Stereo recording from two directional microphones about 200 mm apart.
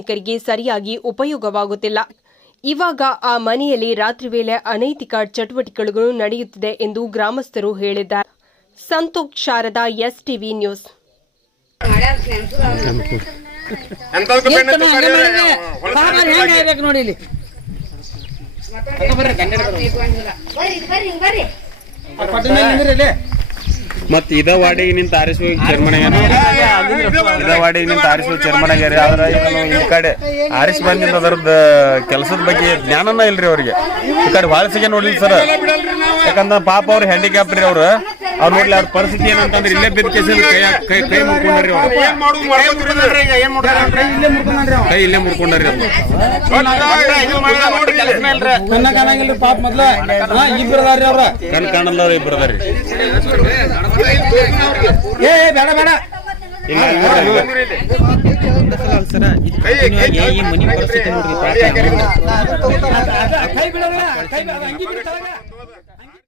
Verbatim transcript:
ನಾಗರಿಕರಿಗೆ ಸರಿಯಾಗಿ ಉಪಯೋಗವಾಗುತ್ತಿಲ್ಲ. ಇವಾಗ ಆ ಮನೆಯಲ್ಲಿ ರಾತ್ರಿ ವೇಳೆ ಅನೈತಿಕ ಚಟುವಟಿಕೆಗಳು ನಡೆಯುತ್ತಿದೆ ಎಂದು ಗ್ರಾಮಸ್ಥರು ಹೇಳಿದ್ದಾರೆ. Santosh Sharada, S TV news. ಮತ್ತೆ ಇದ ವಾರ್ಡಿಗೆ ನಿಂತ ಆರಿಸುವ ಚೇರ್ಮನ್ ಇದ ವಾರ್ಡಿಗೆ ನಿಂತ ಆರಿಸುವ ಚೇರ್ಮನ್ ಆಗ್ಯಾರ. ಆದ್ರೆ ಈ ಕಡೆ ಆರಿಸಿ ಬಂದಿಲ್ಲ, ಅದರದ ಕೆಲಸದ ಬಗ್ಗೆ ಜ್ಞಾನನ ಇಲ್ರಿ ಅವ್ರಿಗೆ. ಈ ಕಡೆ ವಾರಸಿಗೆ ನೋಡ್ಲಿ ಸರ್, ಯಾಕಂದ್ರೆ ಪಾಪ ಅವ್ರ ಹ್ಯಾಂಡಿಕ್ಯಾಪ್ ರೀ. ಅವ್ರು ಅವ್ರು ನೋಡ್ಲಿ ಅವ್ರ ಪರಿಸ್ಥಿತಿ ಏನಂತಂದ್ರೆ ಇಲ್ಲೇ ಬಿದ್ದ ಕೇಸ ಕೈ ಕೈ ಮುರ್ಕೊಂಡ್ರಿ ಅವ್ರು ಕೈ ಇಲ್ಲೇ ಮುರ್ಕೊಂಡ್ರಿ ಅವ್ರು. ಪಾಪ ಮೊದ್ಲ ಇಬ್ಬರು ಅದಾರ್ರಿ, ಅವ್ರ ಕಣ್ ಕಾಣಲ್ಲ ಇಬ್ಬರು ಅದಾರ್ರಿ. ಏ ಬೇಡ ಬೇಡ ಈ ಮನಿ ಪರಿಸ್ಥಿತಿ ನೋಡ್ರಿ.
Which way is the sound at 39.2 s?
60° left (ahead or behind).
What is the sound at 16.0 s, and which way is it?
Speech, 30° right (ahead or behind).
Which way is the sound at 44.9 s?
60° left (ahead or behind).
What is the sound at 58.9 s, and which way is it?
A man's voice, 40° left (ahead or behind).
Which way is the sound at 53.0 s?
55° left (ahead or behind).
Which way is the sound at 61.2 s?
20° right (ahead or behind).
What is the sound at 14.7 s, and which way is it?
Speech, 30° right (ahead or behind).